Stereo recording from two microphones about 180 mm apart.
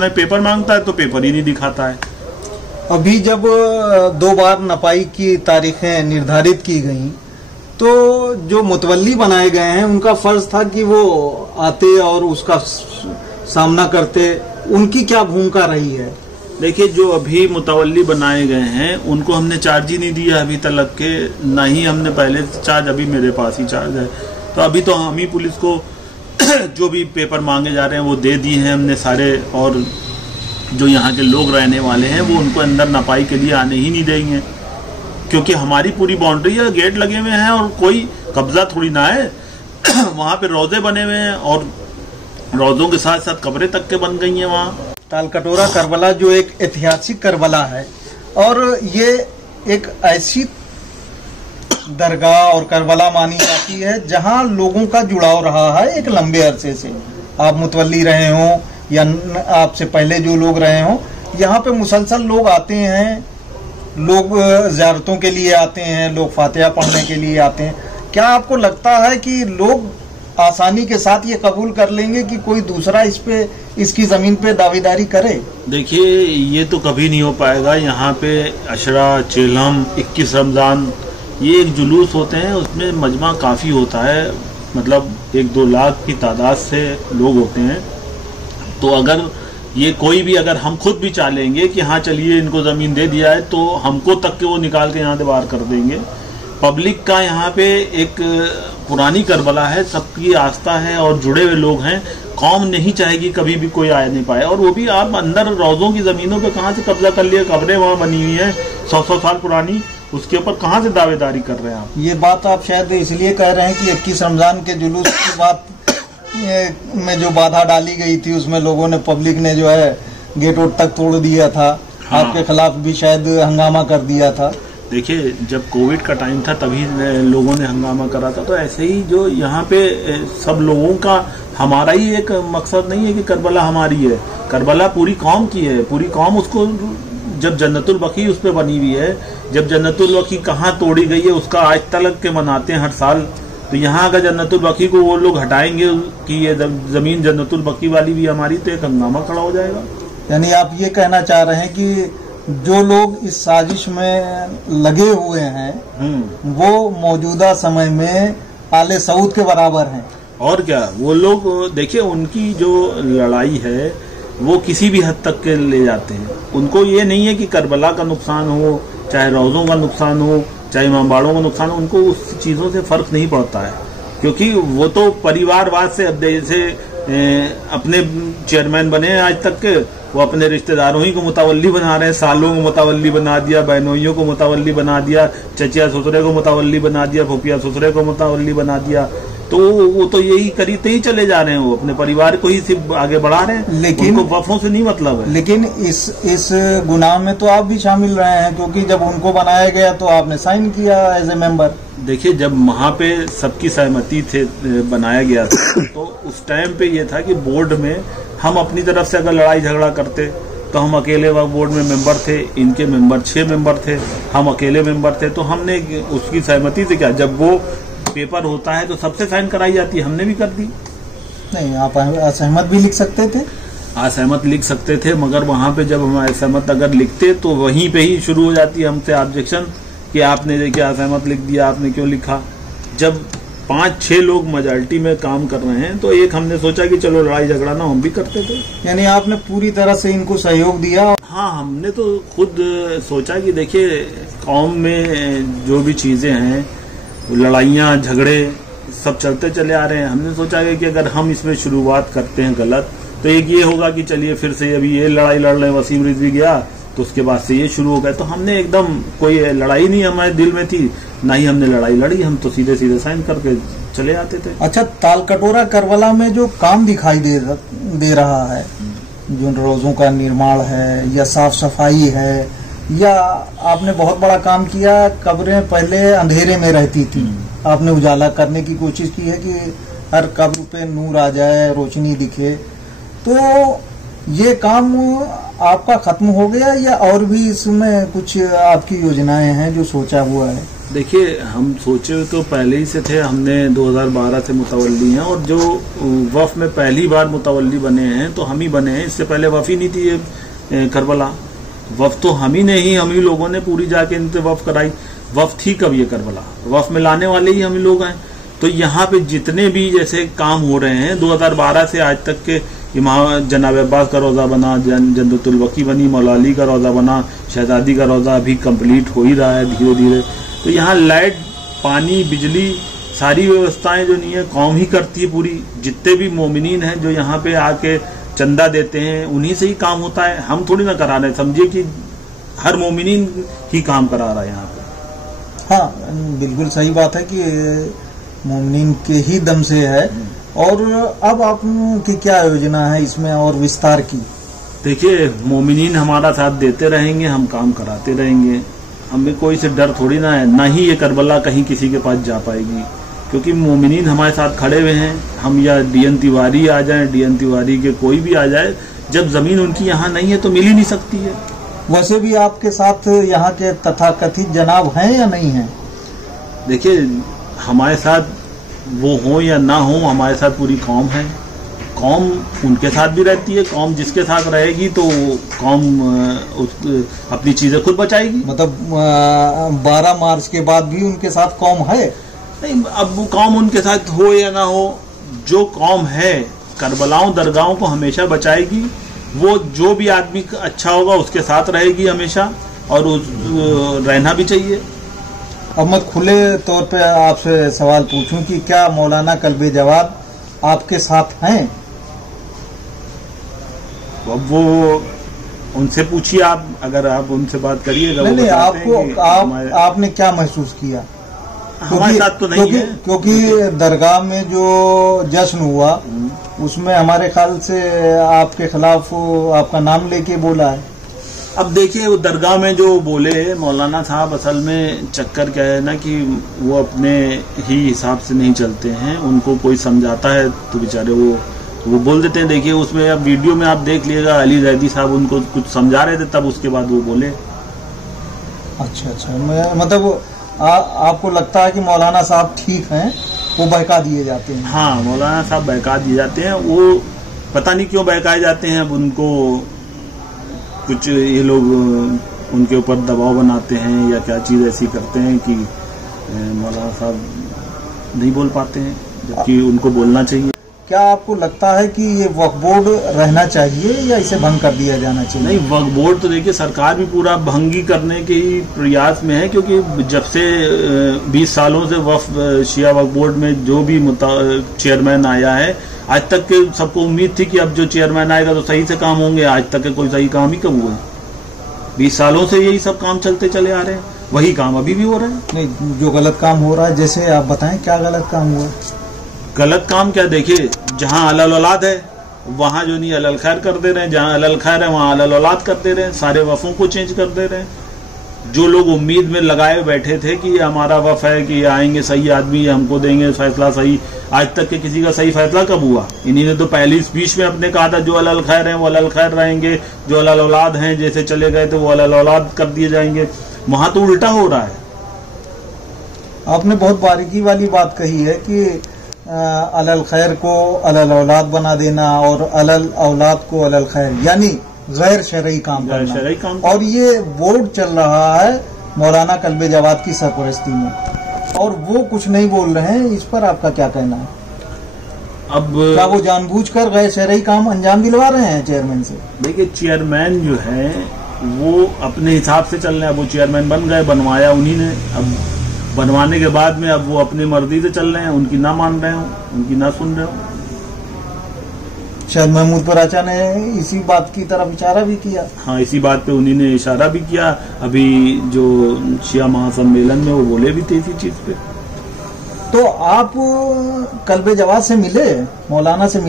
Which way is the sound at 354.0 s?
10° right (ahead or behind).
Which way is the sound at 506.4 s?
10° left (ahead or behind).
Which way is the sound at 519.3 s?
15° left (ahead or behind).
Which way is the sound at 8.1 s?
25° left (ahead or behind).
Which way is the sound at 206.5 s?
5° left (ahead or behind).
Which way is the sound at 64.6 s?
15° right (ahead or behind).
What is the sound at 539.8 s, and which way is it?
Speech, 15° right (ahead or behind).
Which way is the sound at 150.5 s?
15° left (ahead or behind).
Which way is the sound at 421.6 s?
15° right (ahead or behind).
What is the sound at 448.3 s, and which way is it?
Speech, 15° right (ahead or behind).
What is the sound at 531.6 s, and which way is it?
Speech, 15° right (ahead or behind).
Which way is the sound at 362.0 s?
25° left (ahead or behind).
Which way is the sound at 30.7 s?
15° left (ahead or behind).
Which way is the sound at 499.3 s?
5° left (ahead or behind).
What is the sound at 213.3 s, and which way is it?
Speech, 5° right (ahead or behind).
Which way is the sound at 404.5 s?
10° right (ahead or behind).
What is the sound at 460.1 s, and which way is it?
Speech, 10° right (ahead or behind).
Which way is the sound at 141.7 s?
5° right (ahead or behind).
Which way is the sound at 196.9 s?
10° left (ahead or behind).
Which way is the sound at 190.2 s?
15° left (ahead or behind).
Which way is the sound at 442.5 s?
15° left (ahead or behind).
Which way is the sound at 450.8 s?
15° right (ahead or behind).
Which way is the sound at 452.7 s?
10° right (ahead or behind).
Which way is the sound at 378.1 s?
5° left (ahead or behind).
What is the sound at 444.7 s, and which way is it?
Speech, 10° right (ahead or behind).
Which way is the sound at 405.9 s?
10° right (ahead or behind).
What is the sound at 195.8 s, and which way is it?
Speech, 50° left (ahead or behind).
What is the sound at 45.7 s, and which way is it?
Speech, centre (ahead or behind).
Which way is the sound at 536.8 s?
20° left (ahead or behind).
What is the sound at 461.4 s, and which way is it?
Speech, 20° left (ahead or behind).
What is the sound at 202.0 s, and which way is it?
A man's voice, 10° right (ahead or behind).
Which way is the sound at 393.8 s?
Centre (ahead or behind).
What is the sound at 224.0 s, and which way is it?
Speech, 5° right (ahead or behind).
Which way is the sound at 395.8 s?
20° left (ahead or behind).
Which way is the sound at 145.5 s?
10° right (ahead or behind).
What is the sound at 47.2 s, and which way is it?
A man's voice, 15° right (ahead or behind).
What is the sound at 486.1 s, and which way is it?
Speech, 25° left (ahead or behind).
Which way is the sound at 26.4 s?
20° left (ahead or behind).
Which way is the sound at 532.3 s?
20° left (ahead or behind).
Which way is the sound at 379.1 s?
35° left (ahead or behind).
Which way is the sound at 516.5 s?
20° left (ahead or behind).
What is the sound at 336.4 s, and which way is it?
Speech, 15° left (ahead or behind).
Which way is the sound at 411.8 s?
10° right (ahead or behind).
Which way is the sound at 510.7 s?
10° left (ahead or behind).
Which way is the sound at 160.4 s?
10° right (ahead or behind).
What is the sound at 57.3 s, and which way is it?
Speech, 15° right (ahead or behind).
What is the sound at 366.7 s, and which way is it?
Speech, 15° right (ahead or behind).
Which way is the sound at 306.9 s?
5° left (ahead or behind).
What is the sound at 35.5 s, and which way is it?
A man's voice, 10° left (ahead or behind).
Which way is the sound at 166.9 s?
5° left (ahead or behind).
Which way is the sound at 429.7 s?
Centre (ahead or behind).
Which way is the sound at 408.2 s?
20° left (ahead or behind).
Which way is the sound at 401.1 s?
15° left (ahead or behind).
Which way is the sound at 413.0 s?
20° left (ahead or behind).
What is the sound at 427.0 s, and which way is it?
A man's voice, 5° left (ahead or behind).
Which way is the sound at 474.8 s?
5° left (ahead or behind).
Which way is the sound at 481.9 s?
Centre (ahead or behind).